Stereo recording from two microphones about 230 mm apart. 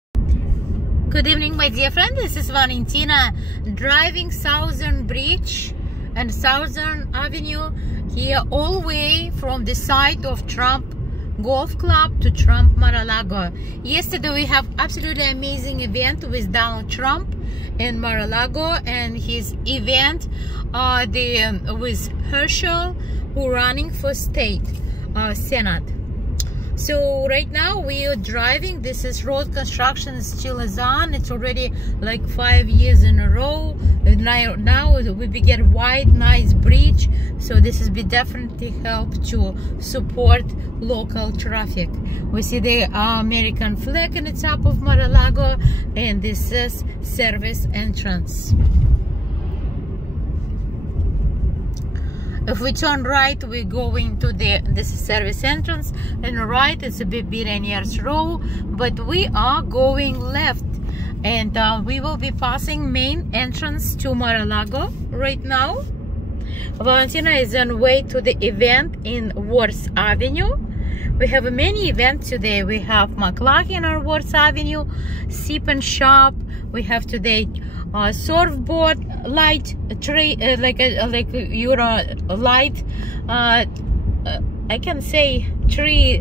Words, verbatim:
Good evening, my dear friend. This is Valentina driving Southern Bridge and Southern Avenue here, all the way from the side of Trump Golf Club to Trump Mar-a-Lago. Yesterday we have absolutely amazing event with Donald Trump in Mar-a-Lago, and his event uh, the um, with Herschel, who running for state uh, senate. So right now we are driving. This is road construction still is on. It's already like five years in a row. Now, now we get a wide, nice bridge. So this is be definitely help to support local traffic. We see the uh, American flag in the top of Mar-a-Lago, and this is service entrance. If we turn right, we're going to the this is service entrance, and right it's a bit Billionaires Row, but we are going left, and uh, we will be passing main entrance to Mar-a-Lago right now. Valentina is on way to the event in Worth Avenue. We have many events today. We have McLaughlin on Worth Avenue, Sip and Shop. We have today uh, surfboard light tray, uh, like a like a Euro light. Uh, uh, I can say tree.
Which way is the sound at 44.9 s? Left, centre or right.
Centre.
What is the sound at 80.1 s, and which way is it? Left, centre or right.
Speech, centre.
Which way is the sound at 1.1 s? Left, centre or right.
Centre.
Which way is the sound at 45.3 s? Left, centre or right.
Centre.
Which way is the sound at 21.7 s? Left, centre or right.
Centre.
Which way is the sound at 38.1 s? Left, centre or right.
Centre.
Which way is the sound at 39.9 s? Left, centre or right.
Centre.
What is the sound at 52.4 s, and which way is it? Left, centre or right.
Speech, centre.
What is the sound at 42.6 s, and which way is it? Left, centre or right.
Speech, centre.